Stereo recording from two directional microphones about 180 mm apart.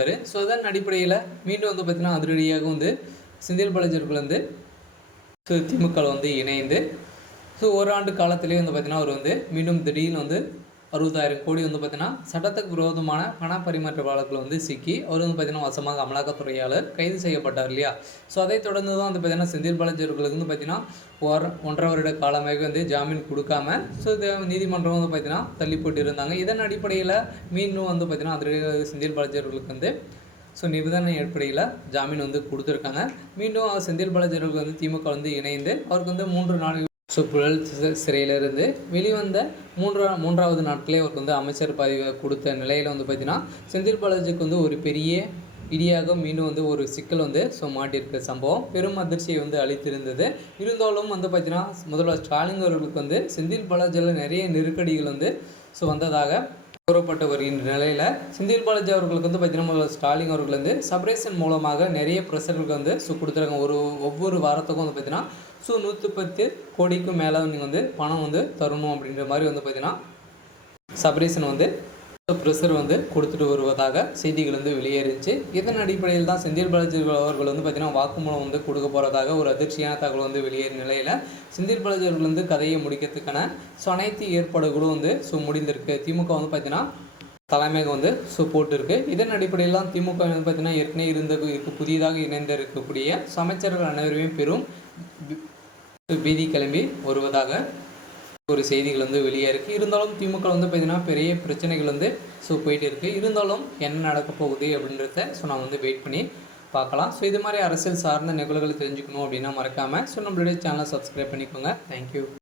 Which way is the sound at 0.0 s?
35° left (ahead or behind).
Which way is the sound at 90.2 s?
30° left (ahead or behind).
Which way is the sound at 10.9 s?
35° left (ahead or behind).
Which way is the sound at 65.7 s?
25° left (ahead or behind).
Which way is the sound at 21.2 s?
35° left (ahead or behind).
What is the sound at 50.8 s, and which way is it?
Speech, 30° left (ahead or behind).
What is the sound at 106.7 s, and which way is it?
Speech, 30° left (ahead or behind).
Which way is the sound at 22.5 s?
35° left (ahead or behind).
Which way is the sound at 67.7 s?
30° left (ahead or behind).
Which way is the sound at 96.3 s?
35° left (ahead or behind).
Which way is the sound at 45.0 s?
30° left (ahead or behind).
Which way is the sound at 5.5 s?
35° left (ahead or behind).